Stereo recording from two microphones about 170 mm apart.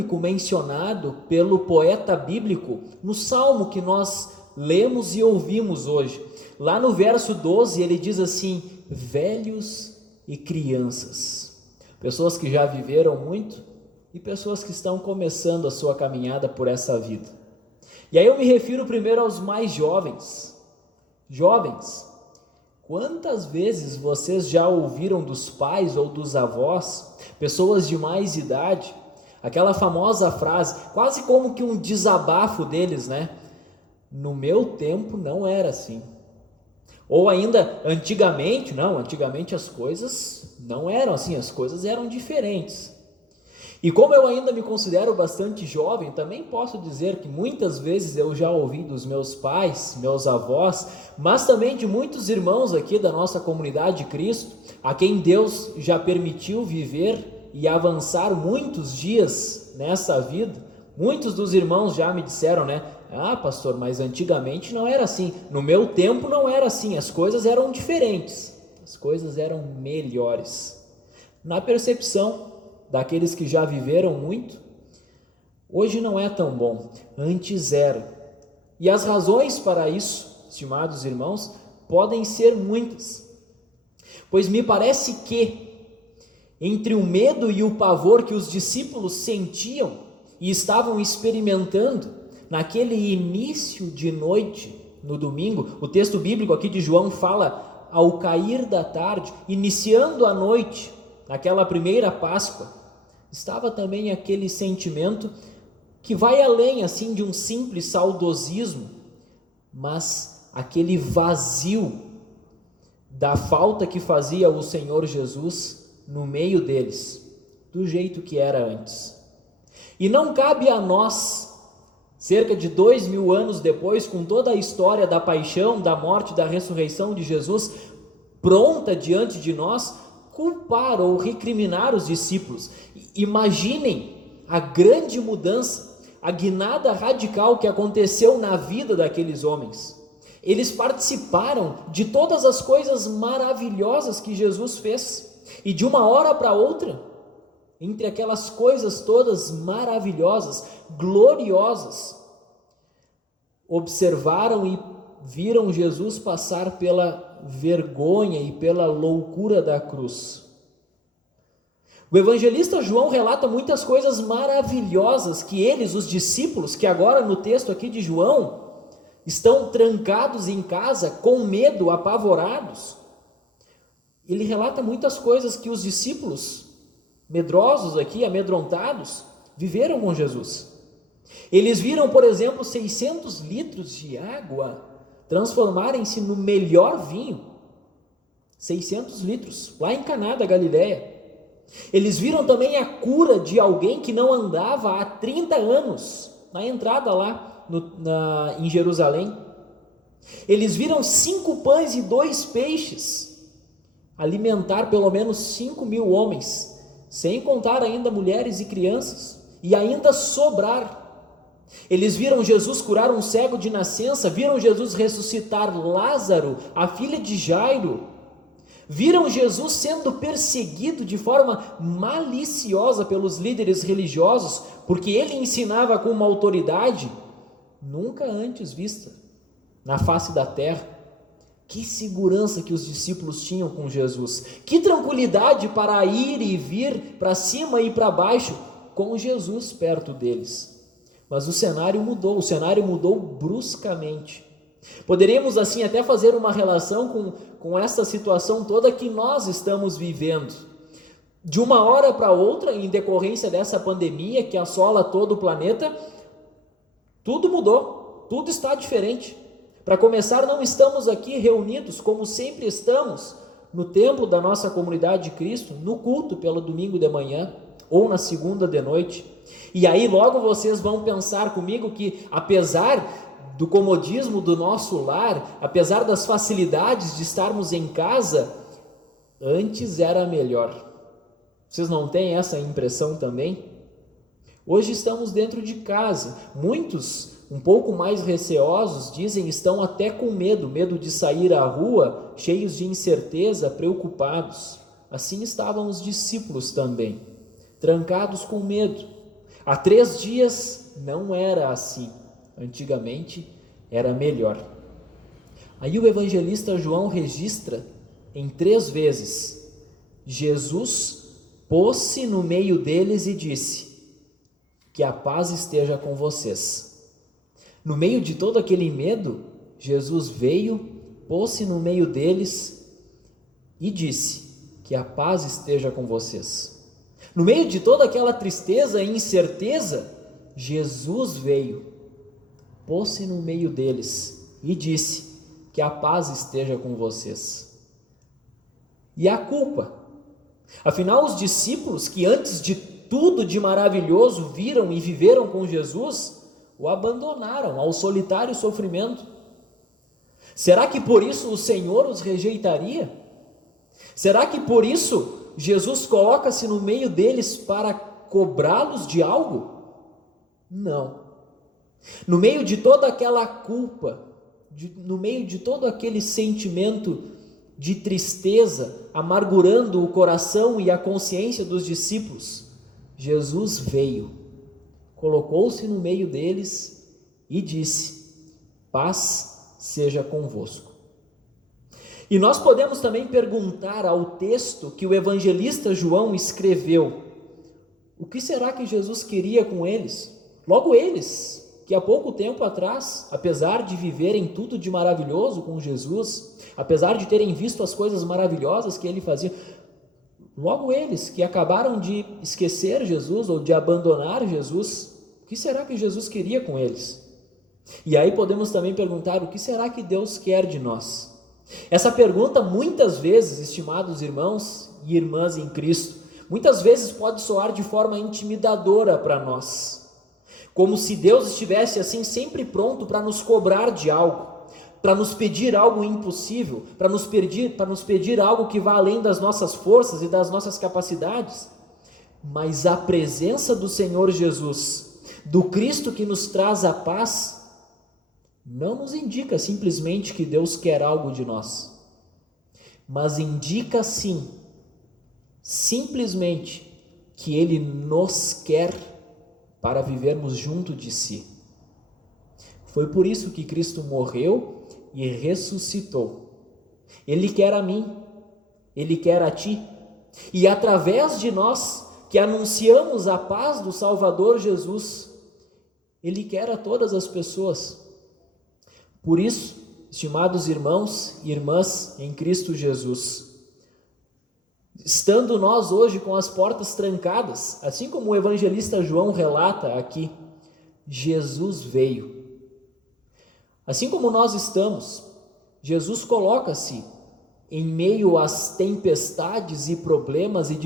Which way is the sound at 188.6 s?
50° right (ahead or behind).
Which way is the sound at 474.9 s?
50° right (ahead or behind).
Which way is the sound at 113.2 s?
50° right (ahead or behind).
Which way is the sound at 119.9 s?
50° right (ahead or behind).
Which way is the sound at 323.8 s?
50° right (ahead or behind).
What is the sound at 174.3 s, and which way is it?
A man's voice, 50° right (ahead or behind).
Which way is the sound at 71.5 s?
50° right (ahead or behind).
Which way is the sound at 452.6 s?
50° right (ahead or behind).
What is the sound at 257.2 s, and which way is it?
A man's voice, 50° right (ahead or behind).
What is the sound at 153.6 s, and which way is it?
A man's voice, 50° right (ahead or behind).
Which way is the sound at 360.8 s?
50° right (ahead or behind).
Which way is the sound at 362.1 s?
50° right (ahead or behind).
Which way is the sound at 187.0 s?
50° right (ahead or behind).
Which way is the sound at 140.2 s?
50° right (ahead or behind).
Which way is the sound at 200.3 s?
50° right (ahead or behind).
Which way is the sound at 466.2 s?
50° right (ahead or behind).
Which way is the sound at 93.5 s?
55° right (ahead or behind).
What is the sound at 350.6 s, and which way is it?
A man's voice, 50° right (ahead or behind).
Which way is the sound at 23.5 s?
50° right (ahead or behind).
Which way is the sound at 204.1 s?
50° right (ahead or behind).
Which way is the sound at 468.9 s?
50° right (ahead or behind).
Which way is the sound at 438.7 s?
50° right (ahead or behind).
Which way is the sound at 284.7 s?
50° right (ahead or behind).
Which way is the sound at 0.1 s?
50° right (ahead or behind).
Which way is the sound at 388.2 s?
50° right (ahead or behind).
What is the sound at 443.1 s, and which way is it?
A man's voice, 50° right (ahead or behind).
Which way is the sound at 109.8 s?
50° right (ahead or behind).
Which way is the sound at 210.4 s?
50° right (ahead or behind).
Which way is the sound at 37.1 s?
50° right (ahead or behind).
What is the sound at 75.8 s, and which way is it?
A man's voice, 50° right (ahead or behind).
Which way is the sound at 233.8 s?
50° right (ahead or behind).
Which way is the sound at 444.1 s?
50° right (ahead or behind).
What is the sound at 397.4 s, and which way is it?
A man's voice, 50° right (ahead or behind).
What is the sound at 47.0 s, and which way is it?
A man's voice, 50° right (ahead or behind).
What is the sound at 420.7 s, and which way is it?
A man's voice, 50° right (ahead or behind).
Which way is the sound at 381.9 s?
50° right (ahead or behind).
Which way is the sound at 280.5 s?
55° right (ahead or behind).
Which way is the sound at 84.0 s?
50° right (ahead or behind).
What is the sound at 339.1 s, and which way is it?
Speech, 50° right (ahead or behind).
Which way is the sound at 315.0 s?
50° right (ahead or behind).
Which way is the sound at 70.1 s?
50° right (ahead or behind).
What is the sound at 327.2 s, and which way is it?
Speech, 50° right (ahead or behind).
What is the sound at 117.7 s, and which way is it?
Speech, 50° right (ahead or behind).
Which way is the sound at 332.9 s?
50° right (ahead or behind).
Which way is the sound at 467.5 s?
50° right (ahead or behind).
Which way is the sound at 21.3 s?
50° right (ahead or behind).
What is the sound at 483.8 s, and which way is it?
Speech, 50° right (ahead or behind).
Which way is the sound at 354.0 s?
50° right (ahead or behind).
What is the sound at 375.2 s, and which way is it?
Speech, 50° right (ahead or behind).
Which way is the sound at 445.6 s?
50° right (ahead or behind).